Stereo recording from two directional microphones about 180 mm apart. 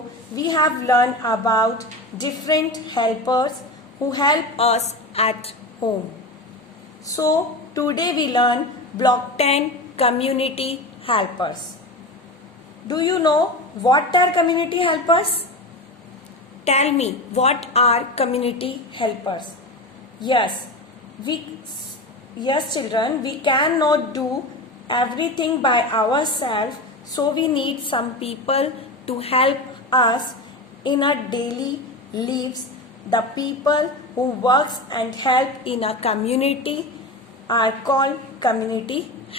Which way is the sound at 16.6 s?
35° left (ahead or behind).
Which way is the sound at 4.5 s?
35° left (ahead or behind).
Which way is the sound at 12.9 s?
20° left (ahead or behind).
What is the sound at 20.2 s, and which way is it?
A woman's voice, 25° left (ahead or behind).